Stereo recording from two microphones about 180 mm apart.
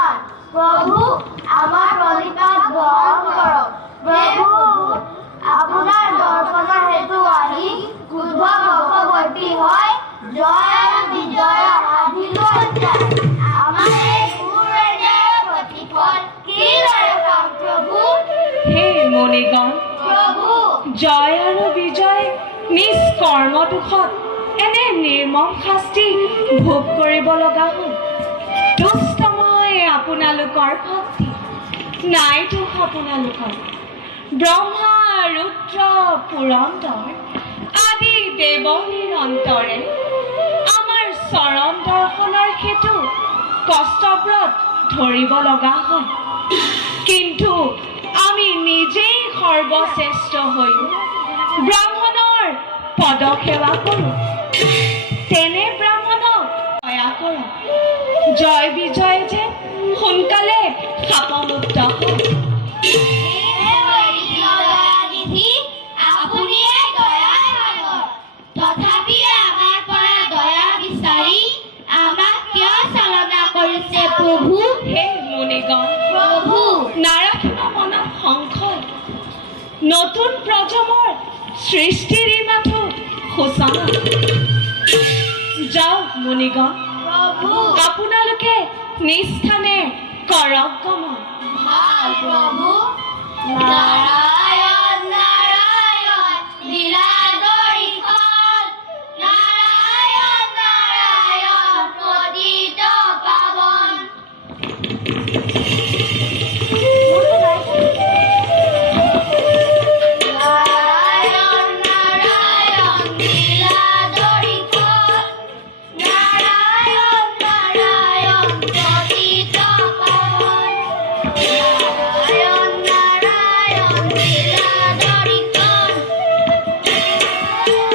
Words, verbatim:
প্ৰভু আমাৰ প্ৰতিপাদ গ্ৰহণ কৰক। প্ৰভু আপোনাৰ দৰ্শনৰ হেতু আহি ক্ৰোধ বশৱৰ্তী হয় জয় আৰু বিজয় আধিলৈ যায়। আমাৰ এই প্ৰতিফল কিদৰে পাম প্ৰভু? হে মণিগণ, প্ৰভু জয় আৰু বিজয় নিষ্কৰ্ম দুখত এনে নিৰ্মম শাস্তি ভোগ কৰিব লগা হ'ল। দুষ্টময় আপোনালোকৰ ভক্তি নাই দুখ আপোনালোকৰ। ব্ৰহ্মা ৰুদ্ৰ পুৰন্দৰ আদি দেৱ নিৰন্তৰে আমাৰ চৰণ দৰ্শনৰ হেতু কষ্টব্ৰত ধৰিব লগা হয়। কিন্তু আমি নিজেই সৰ্বশ্ৰেষ্ঠ হৈ ব্ৰাহ্মণৰ পদসেৱা কৰোঁ। তেনে ব্ৰাহ্মণক দয়া কৰক। জয় বিজয় যে সোনকালে শাপমুক্ত হয়। তথাপি আমাৰ পৰা দয়া বিচাৰি আমাক কিয় চালনা কৰিছে প্ৰভু? হে মুনিগণ, প্ৰভু নাৰাখিব মনত সংশয়। নতুন প্ৰজন্মৰ সৃষ্টিৰ মাথো সূচনা। যাওক মুনিগণ, প্ৰভু আপোনালোকে নিষ্ঠানে কৰক গমন। ভাল প্ৰভু। নাৰায়ণ নাৰায়ণ লীলাদৰী ফল, নাৰায়ণ নাৰায়ণ পতিত পাৱন।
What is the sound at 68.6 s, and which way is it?
Child singing, 55° left (ahead or behind).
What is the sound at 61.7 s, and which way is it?
Music, 55° left (ahead or behind).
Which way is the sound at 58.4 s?
55° left (ahead or behind).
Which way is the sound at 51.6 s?
60° left (ahead or behind).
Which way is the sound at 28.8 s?
60° left (ahead or behind).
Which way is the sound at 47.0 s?
60° left (ahead or behind).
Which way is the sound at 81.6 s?
55° left (ahead or behind).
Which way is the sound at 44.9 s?
55° left (ahead or behind).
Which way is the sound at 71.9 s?
60° left (ahead or behind).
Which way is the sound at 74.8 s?
55° left (ahead or behind).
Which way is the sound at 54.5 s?
65° left (ahead or behind).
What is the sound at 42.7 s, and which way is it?
Music, 55° left (ahead or behind).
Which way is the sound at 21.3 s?
60° left (ahead or behind).